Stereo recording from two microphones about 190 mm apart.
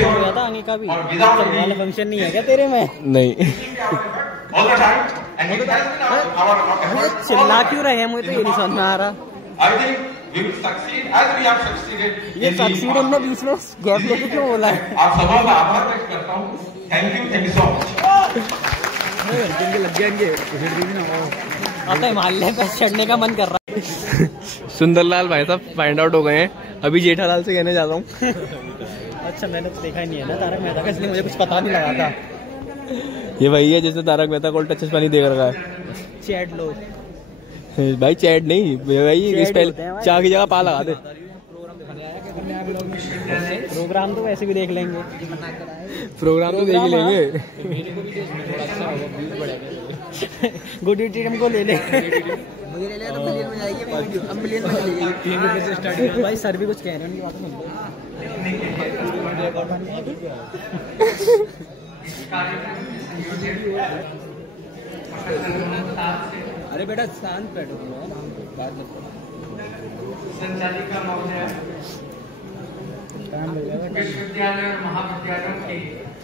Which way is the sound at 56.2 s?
55° left (ahead or behind).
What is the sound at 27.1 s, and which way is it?
Speech, 15° left (ahead or behind).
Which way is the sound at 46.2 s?
35° right (ahead or behind).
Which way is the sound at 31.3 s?
30° left (ahead or behind).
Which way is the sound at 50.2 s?
40° left (ahead or behind).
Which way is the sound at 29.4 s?
50° left (ahead or behind).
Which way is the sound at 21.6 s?
35° left (ahead or behind).